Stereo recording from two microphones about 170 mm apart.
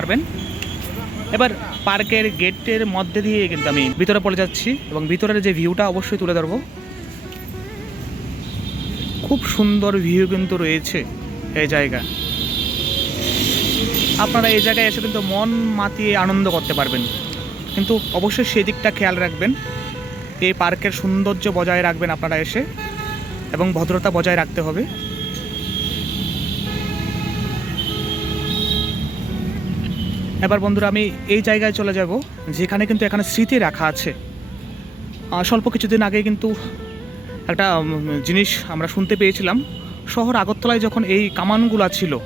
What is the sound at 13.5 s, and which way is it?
Music, 55° left (ahead or behind).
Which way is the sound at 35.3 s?
5° left (ahead or behind).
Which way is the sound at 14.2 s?
Centre (ahead or behind).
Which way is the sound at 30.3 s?
Centre (ahead or behind).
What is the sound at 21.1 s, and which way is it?
Speech, 5° left (ahead or behind).